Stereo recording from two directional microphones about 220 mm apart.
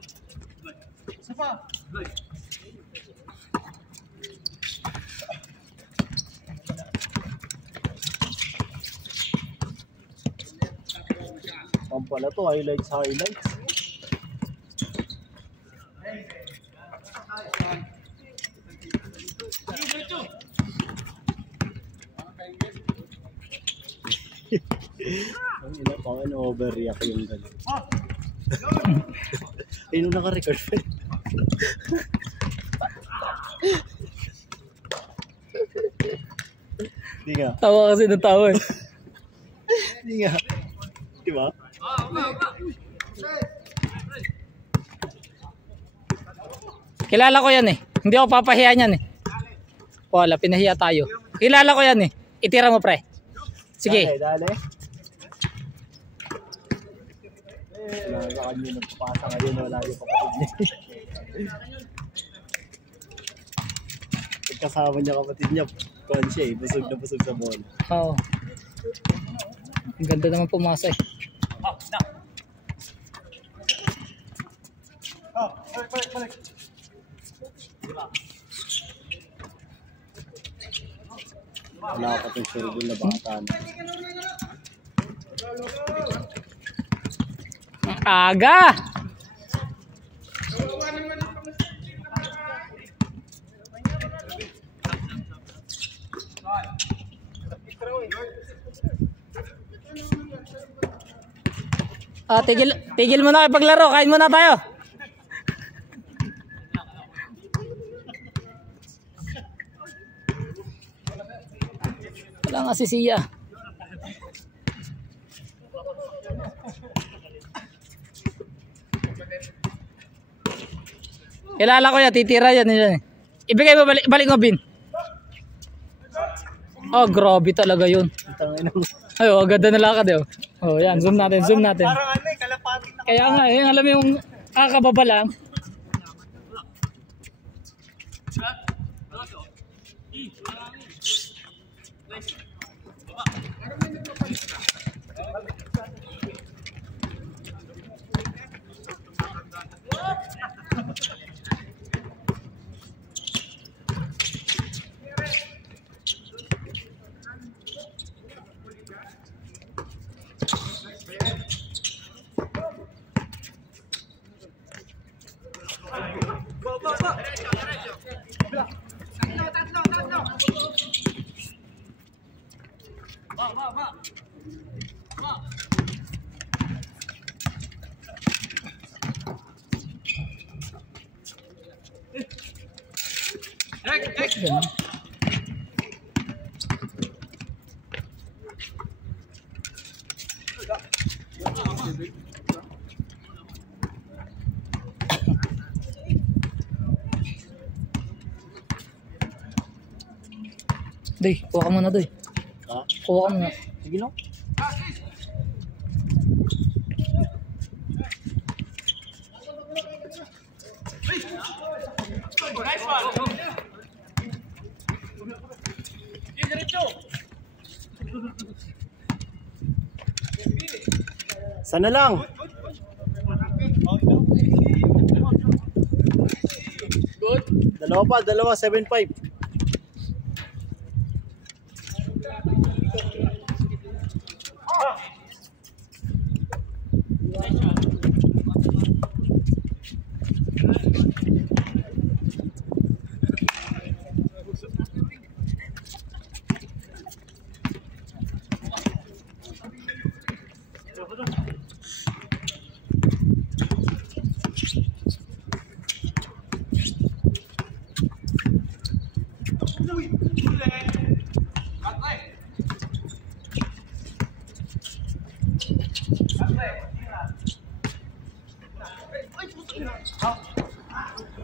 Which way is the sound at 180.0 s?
10° right (ahead or behind).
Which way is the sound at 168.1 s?
40° left (ahead or behind).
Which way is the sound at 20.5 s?
10° right (ahead or behind).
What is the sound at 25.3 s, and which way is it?
Speech, 10° left (ahead or behind).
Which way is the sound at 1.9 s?
10° left (ahead or behind).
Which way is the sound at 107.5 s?
15° left (ahead or behind).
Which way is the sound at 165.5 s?
5° right (ahead or behind).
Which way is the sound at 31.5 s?
50° right (ahead or behind).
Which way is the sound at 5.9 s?
10° left (ahead or behind).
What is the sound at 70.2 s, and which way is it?
Speech, 40° left (ahead or behind).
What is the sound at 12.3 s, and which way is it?
Speech, 20° right (ahead or behind).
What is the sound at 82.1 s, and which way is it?
Speech, 45° right (ahead or behind).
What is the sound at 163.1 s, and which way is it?
Basketball bounce, 10° left (ahead or behind).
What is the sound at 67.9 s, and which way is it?
Speech, 10° left (ahead or behind).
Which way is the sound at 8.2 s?
15° left (ahead or behind).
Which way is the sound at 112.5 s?
15° right (ahead or behind).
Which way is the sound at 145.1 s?
45° left (ahead or behind).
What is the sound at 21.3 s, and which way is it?
Clip-clop, 25° left (ahead or behind).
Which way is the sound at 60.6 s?
15° left (ahead or behind).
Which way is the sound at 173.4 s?
50° right (ahead or behind).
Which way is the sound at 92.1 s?
20° left (ahead or behind).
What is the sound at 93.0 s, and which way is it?
Basketball bounce, 20° left (ahead or behind).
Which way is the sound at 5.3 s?
30° right (ahead or behind).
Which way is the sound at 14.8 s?
5° left (ahead or behind).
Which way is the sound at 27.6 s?
Centre (ahead or behind).